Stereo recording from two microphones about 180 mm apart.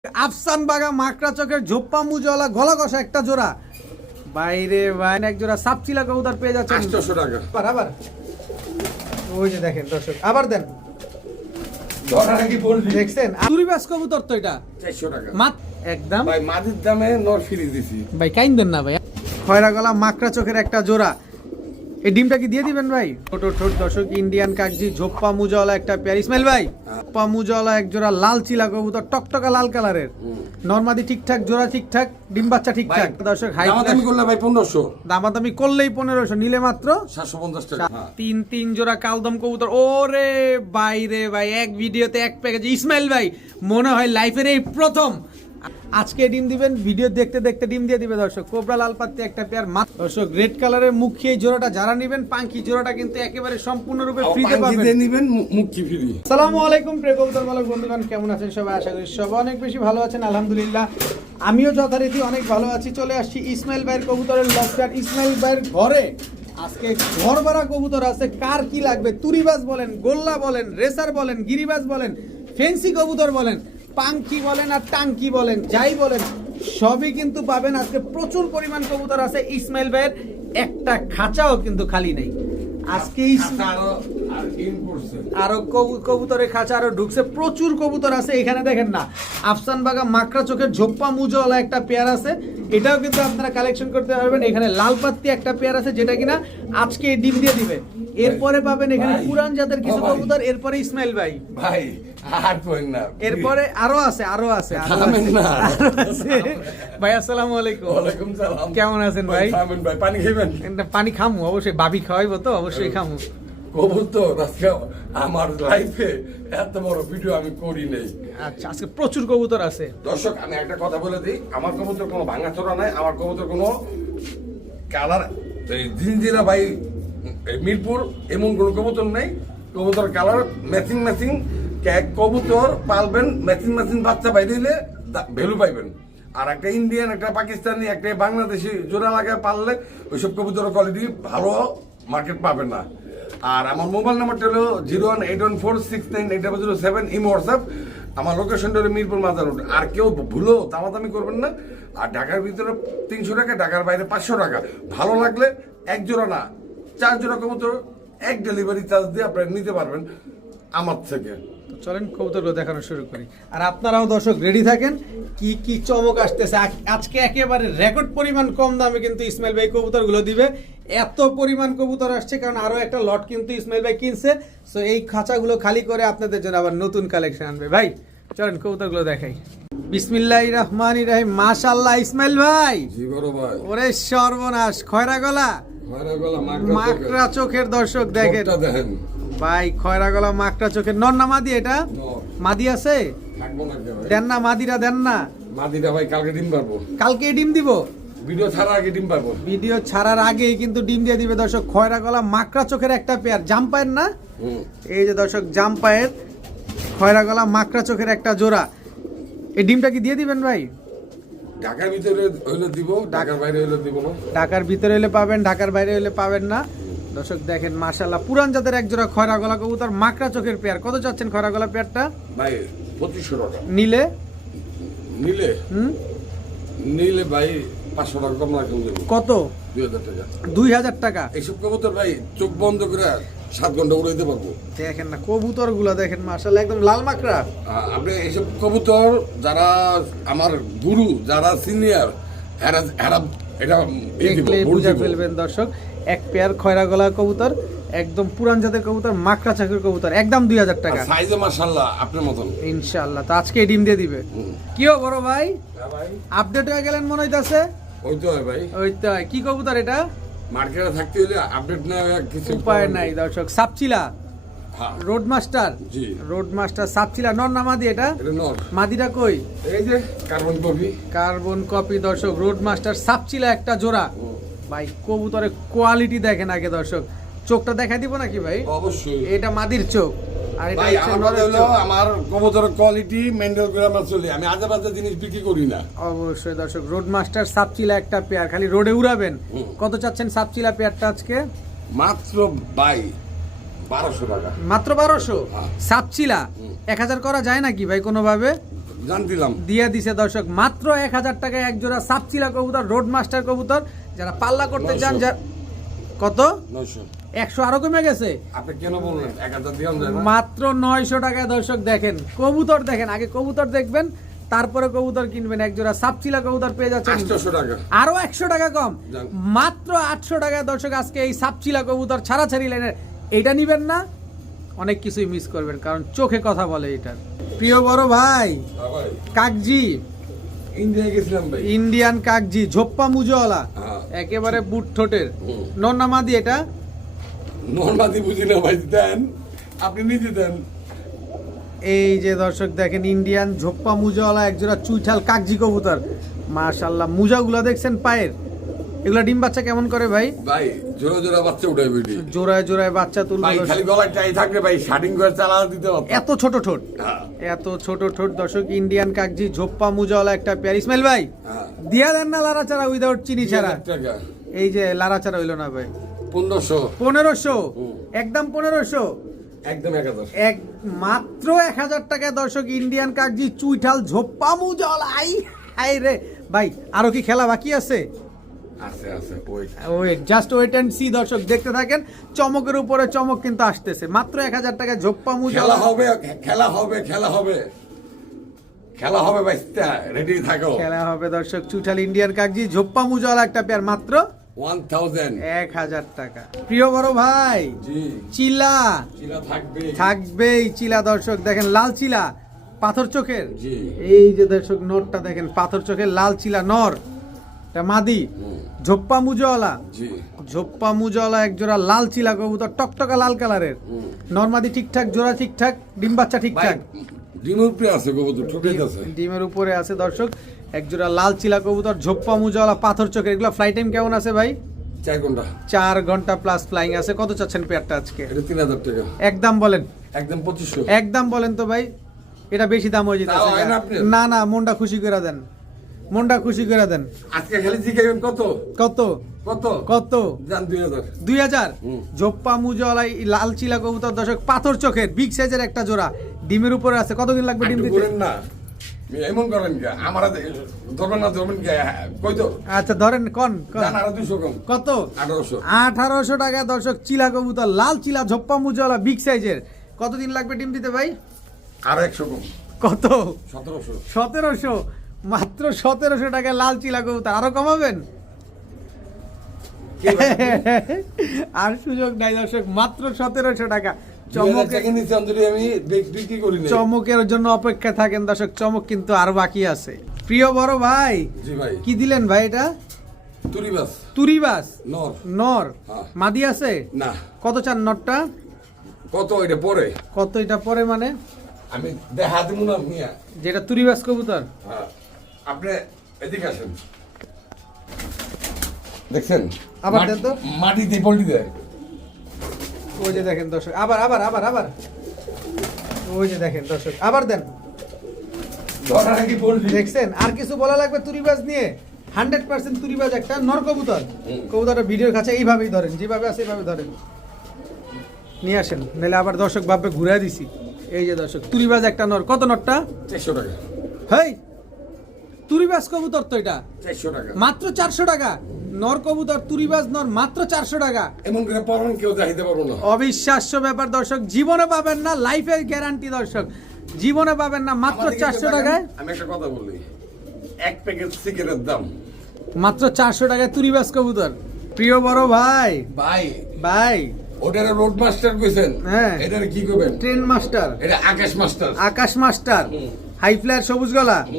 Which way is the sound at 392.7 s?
5° left (ahead or behind).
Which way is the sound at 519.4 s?
Centre (ahead or behind).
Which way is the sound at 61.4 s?
10° left (ahead or behind).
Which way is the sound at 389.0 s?
5° right (ahead or behind).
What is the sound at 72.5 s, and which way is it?
A woman's voice, 25° right (ahead or behind).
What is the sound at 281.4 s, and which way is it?
A man's voice, 75° right (ahead or behind).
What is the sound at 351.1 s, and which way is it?
A man's voice, 65° right (ahead or behind).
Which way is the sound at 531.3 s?
50° left (ahead or behind).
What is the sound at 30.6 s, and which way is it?
A man's voice, 25° right (ahead or behind).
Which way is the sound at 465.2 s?
20° right (ahead or behind).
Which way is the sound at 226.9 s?
45° right (ahead or behind).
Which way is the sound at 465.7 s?
30° right (ahead or behind).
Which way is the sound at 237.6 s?
65° right (ahead or behind).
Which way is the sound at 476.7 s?
15° right (ahead or behind).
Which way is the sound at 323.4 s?
20° left (ahead or behind).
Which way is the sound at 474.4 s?
35° right (ahead or behind).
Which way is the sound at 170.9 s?
30° right (ahead or behind).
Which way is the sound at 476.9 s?
25° right (ahead or behind).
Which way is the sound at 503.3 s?
Centre (ahead or behind).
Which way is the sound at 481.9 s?
25° right (ahead or behind).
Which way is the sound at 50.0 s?
35° right (ahead or behind).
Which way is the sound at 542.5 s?
25° right (ahead or behind).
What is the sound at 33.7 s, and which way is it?
A man's voice, 30° right (ahead or behind).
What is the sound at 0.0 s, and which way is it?
Speech, 5° right (ahead or behind).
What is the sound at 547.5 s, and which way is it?
Speech, 80° right.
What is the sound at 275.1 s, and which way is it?
Speech, 10° right (ahead or behind).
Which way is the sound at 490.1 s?
15° right (ahead or behind).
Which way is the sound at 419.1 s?
10° left (ahead or behind).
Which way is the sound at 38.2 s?
10° right (ahead or behind).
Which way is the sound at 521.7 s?
15° right (ahead or behind).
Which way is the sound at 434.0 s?
20° right (ahead or behind).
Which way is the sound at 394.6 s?
50° right (ahead or behind).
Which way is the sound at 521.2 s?
25° right (ahead or behind).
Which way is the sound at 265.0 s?
15° left (ahead or behind).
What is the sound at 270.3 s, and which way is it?
Speech, 90° right.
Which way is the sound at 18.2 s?
40° left (ahead or behind).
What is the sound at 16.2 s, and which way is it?
A man's voice, 70° left (ahead or behind).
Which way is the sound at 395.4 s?
Centre (ahead or behind).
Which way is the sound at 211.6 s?
60° right (ahead or behind).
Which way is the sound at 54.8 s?
50° left (ahead or behind).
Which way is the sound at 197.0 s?
20° right (ahead or behind).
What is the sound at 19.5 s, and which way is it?
Speech, 10° right (ahead or behind).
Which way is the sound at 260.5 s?
65° right (ahead or behind).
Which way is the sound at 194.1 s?
Centre (ahead or behind).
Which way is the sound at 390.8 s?
20° left (ahead or behind).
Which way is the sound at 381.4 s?
15° left (ahead or behind).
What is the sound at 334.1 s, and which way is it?
Speech, 5° right (ahead or behind).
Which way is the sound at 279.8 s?
15° right (ahead or behind).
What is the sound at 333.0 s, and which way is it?
A man's voice, 25° right (ahead or behind).